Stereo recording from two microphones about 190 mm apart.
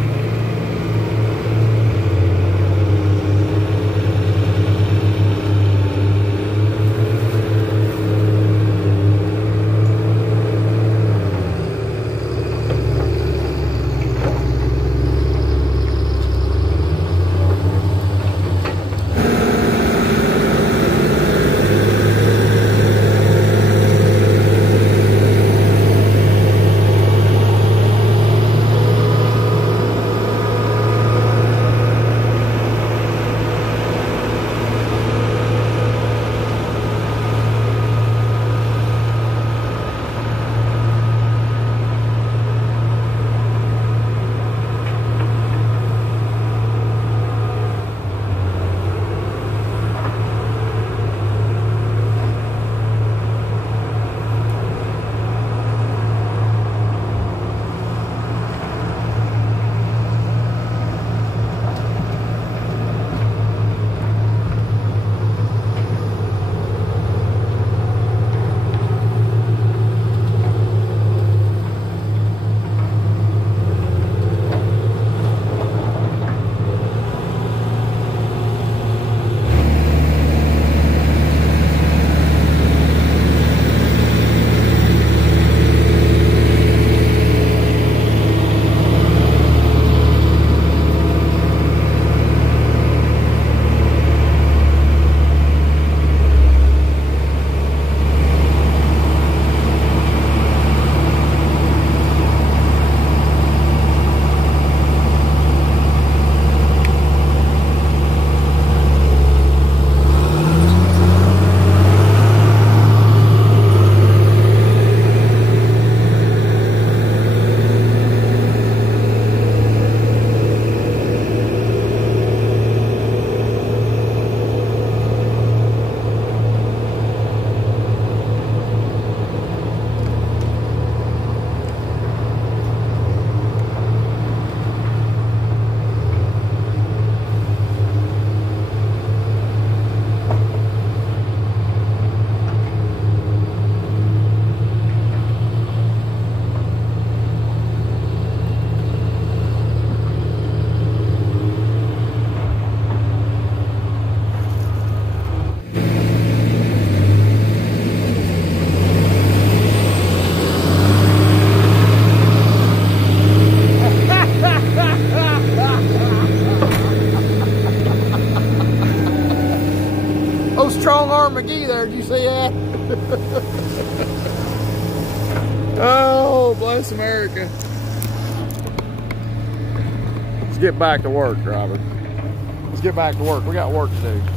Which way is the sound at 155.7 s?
55° left (ahead or behind).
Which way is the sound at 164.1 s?
15° left (ahead or behind).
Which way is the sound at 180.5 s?
10° right (ahead or behind).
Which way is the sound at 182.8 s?
15° right (ahead or behind).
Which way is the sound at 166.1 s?
70° right (ahead or behind).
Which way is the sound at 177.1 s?
60° left (ahead or behind).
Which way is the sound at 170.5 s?
20° left (ahead or behind).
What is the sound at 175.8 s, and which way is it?
Music, 15° left (ahead or behind).